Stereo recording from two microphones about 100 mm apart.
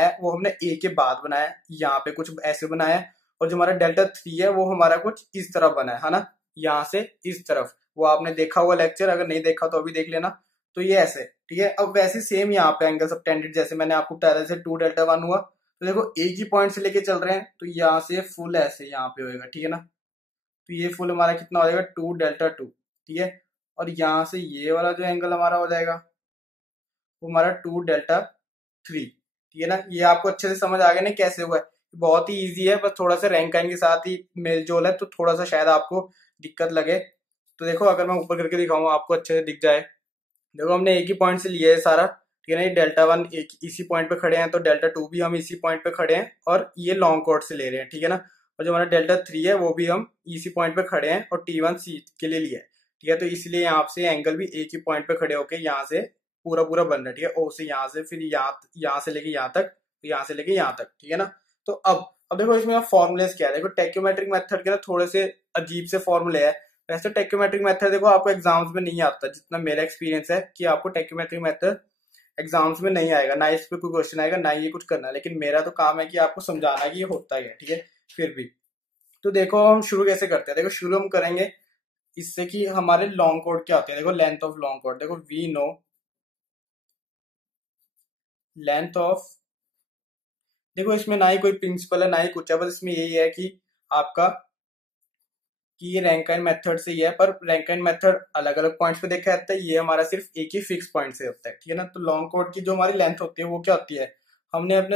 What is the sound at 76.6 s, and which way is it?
Speech, 60° left (ahead or behind).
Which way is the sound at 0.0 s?
30° left (ahead or behind).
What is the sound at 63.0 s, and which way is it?
Speech, 45° left (ahead or behind).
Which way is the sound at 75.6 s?
40° left (ahead or behind).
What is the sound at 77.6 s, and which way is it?
Speech, 40° left (ahead or behind).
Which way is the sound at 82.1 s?
60° left (ahead or behind).